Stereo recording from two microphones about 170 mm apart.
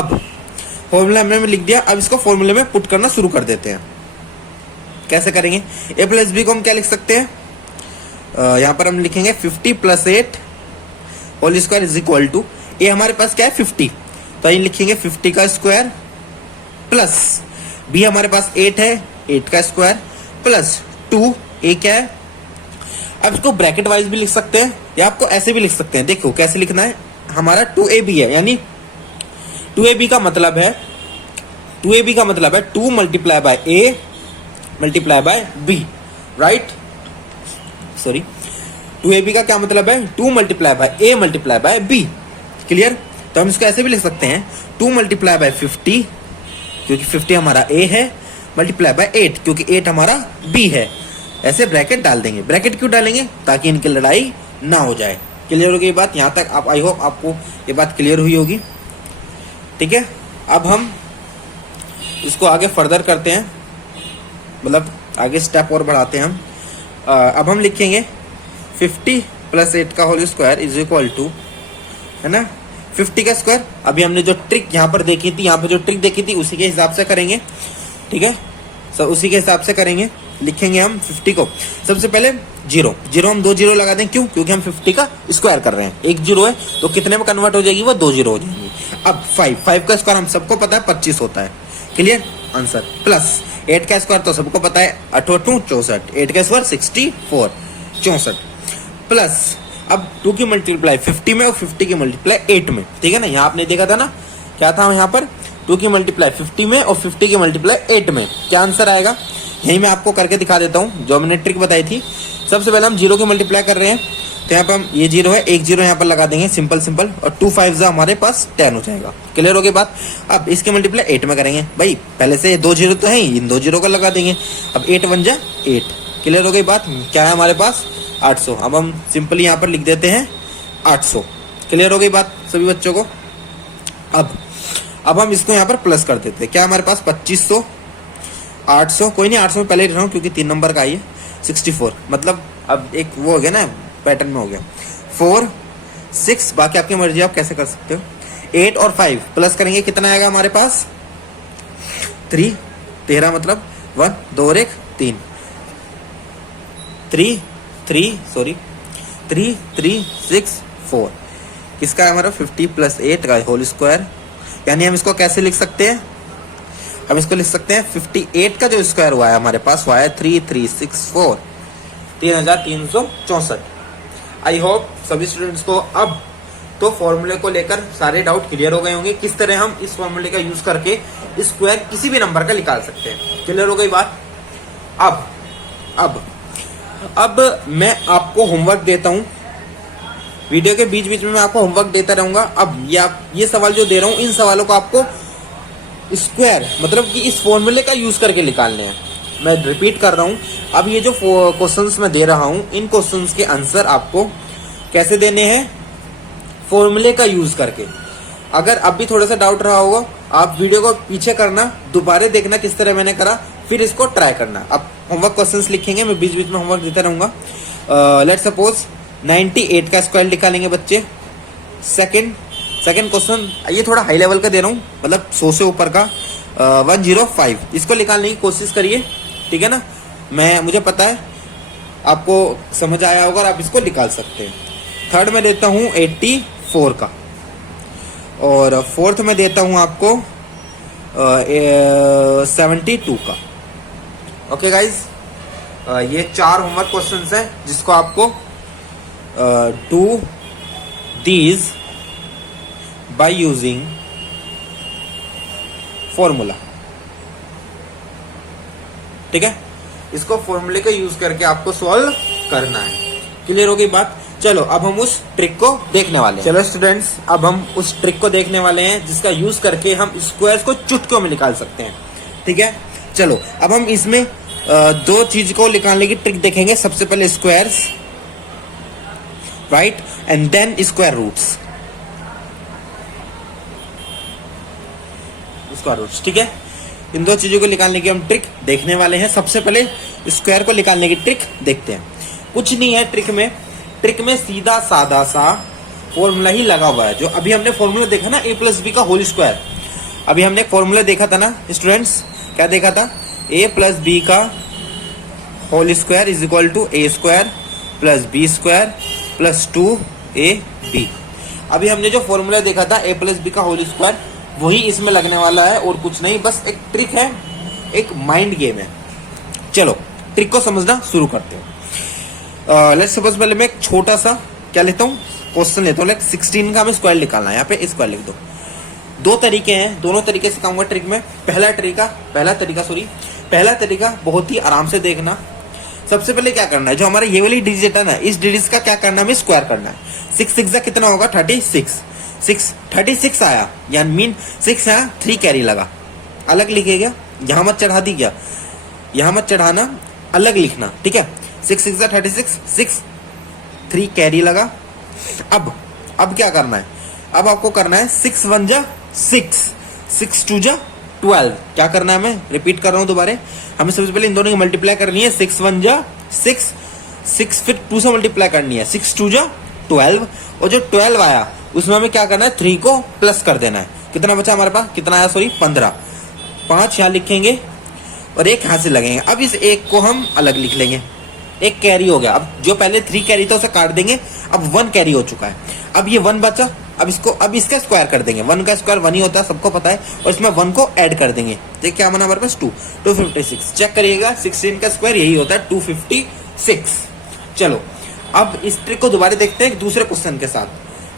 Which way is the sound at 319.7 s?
45° left (ahead or behind).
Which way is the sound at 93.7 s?
45° left (ahead or behind).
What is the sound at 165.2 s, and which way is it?
Speech, 60° left (ahead or behind).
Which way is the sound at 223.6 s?
20° left (ahead or behind).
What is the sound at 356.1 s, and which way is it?
Speech, 50° left (ahead or behind).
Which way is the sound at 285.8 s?
35° left (ahead or behind).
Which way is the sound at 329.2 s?
45° left (ahead or behind).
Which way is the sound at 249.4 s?
45° left (ahead or behind).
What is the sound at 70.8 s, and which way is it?
Speech, 55° left (ahead or behind).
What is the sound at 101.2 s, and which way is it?
Speech, 60° left (ahead or behind).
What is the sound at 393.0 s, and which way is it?
Speech, 45° left (ahead or behind).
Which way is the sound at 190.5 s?
35° left (ahead or behind).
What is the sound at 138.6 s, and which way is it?
Speech, 50° left (ahead or behind).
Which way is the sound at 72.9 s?
55° left (ahead or behind).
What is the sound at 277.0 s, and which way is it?
A man's voice, 55° left (ahead or behind).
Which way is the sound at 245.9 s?
20° left (ahead or behind).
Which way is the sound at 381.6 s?
40° left (ahead or behind).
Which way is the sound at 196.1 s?
40° left (ahead or behind).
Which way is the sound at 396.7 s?
35° left (ahead or behind).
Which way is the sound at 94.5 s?
60° left (ahead or behind).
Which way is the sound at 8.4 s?
55° left (ahead or behind).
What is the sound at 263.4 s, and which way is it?
A man's voice, 35° left (ahead or behind).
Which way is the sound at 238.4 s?
50° left (ahead or behind).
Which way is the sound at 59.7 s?
50° left (ahead or behind).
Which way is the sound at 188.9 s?
35° left (ahead or behind).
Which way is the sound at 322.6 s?
50° left (ahead or behind).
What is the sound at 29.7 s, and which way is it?
A man's voice, 40° left (ahead or behind).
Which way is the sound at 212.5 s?
40° left (ahead or behind).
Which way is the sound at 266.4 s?
20° left (ahead or behind).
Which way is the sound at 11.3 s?
60° left (ahead or behind).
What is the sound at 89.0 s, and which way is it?
A woman's voice, 55° left (ahead or behind).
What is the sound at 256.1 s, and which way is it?
Mantra, 45° left (ahead or behind).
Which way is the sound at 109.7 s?
45° left (ahead or behind).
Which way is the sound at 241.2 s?
45° left (ahead or behind).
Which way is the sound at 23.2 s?
50° left (ahead or behind).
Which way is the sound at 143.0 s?
60° left (ahead or behind).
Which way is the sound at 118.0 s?
45° left (ahead or behind).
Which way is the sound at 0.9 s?
55° left (ahead or behind).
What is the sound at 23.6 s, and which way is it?
Speech, 40° left (ahead or behind).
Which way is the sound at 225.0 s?
55° left (ahead or behind).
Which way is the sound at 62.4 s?
40° left (ahead or behind).